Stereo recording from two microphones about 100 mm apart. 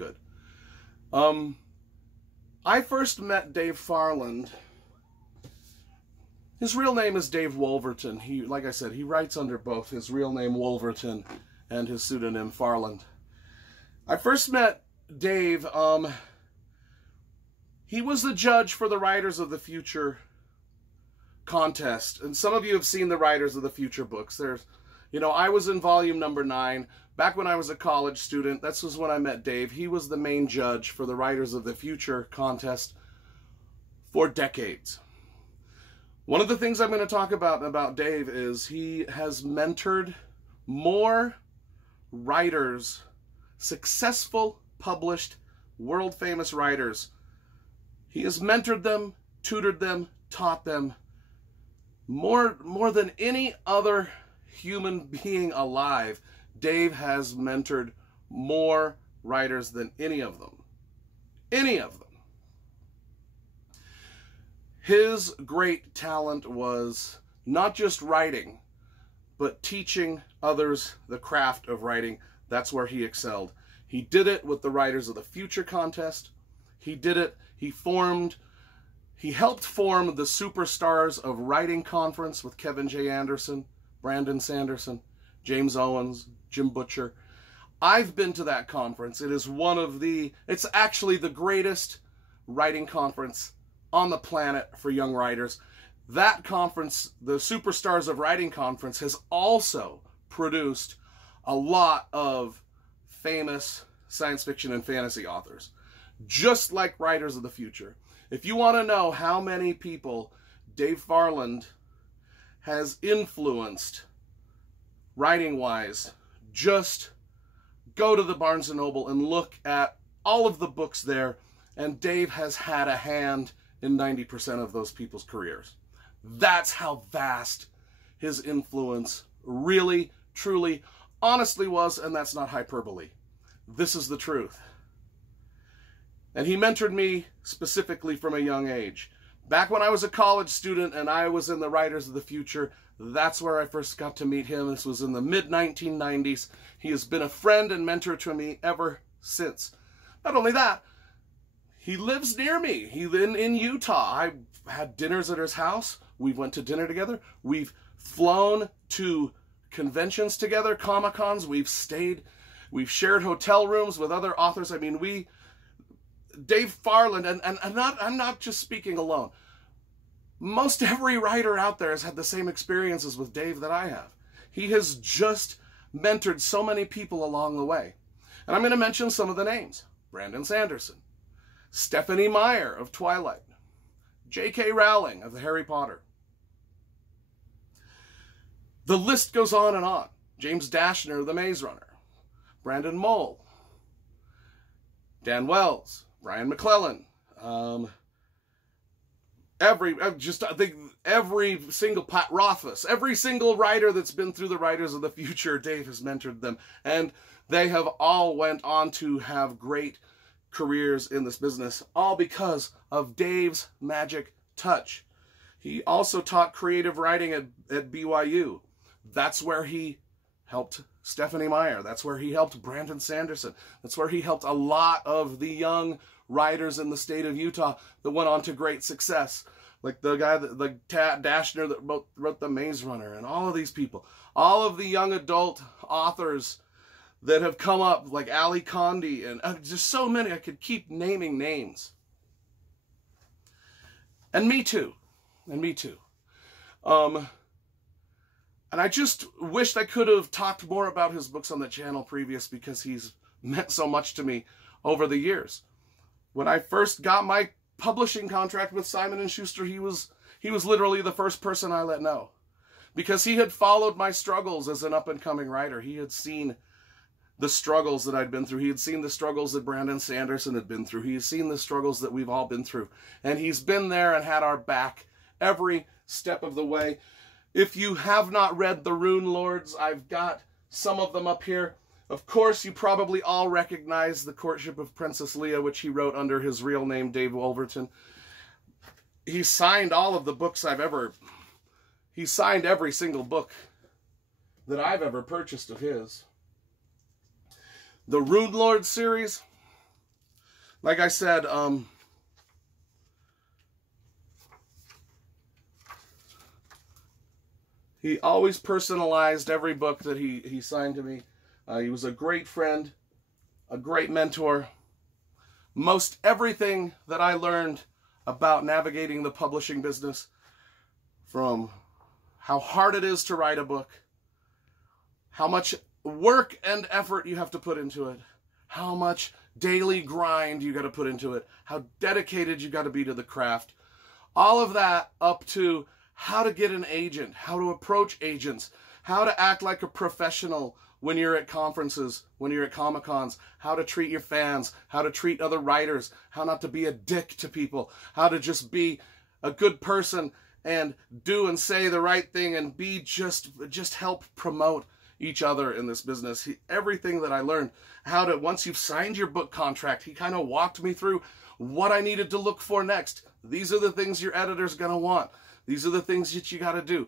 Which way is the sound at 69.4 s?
20° right (ahead or behind).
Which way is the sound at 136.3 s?
15° right (ahead or behind).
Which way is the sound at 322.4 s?
25° right (ahead or behind).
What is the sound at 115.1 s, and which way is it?
Speech, 15° right (ahead or behind).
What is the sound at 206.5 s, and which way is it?
Speech, 15° right (ahead or behind).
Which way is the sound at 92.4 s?
20° right (ahead or behind).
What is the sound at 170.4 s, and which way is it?
A man's voice, 25° right (ahead or behind).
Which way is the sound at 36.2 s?
15° right (ahead or behind).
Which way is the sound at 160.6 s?
20° right (ahead or behind).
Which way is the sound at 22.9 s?
15° right (ahead or behind).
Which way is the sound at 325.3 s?
20° right (ahead or behind).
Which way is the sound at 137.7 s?
15° right (ahead or behind).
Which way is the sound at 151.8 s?
20° right (ahead or behind).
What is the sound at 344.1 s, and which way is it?
Speech, 25° right (ahead or behind).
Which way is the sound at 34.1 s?
20° right (ahead or behind).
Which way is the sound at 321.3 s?
25° right (ahead or behind).